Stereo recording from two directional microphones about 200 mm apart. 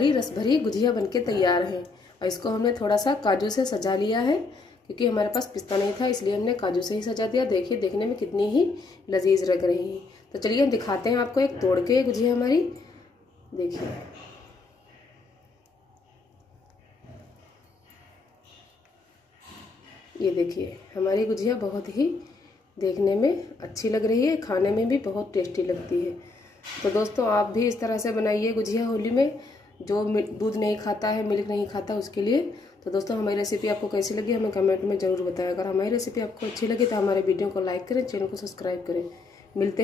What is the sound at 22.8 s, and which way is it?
A woman's voice, 20° left (ahead or behind).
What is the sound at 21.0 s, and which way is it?
A woman's voice, 15° left (ahead or behind).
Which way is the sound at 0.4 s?
20° left (ahead or behind).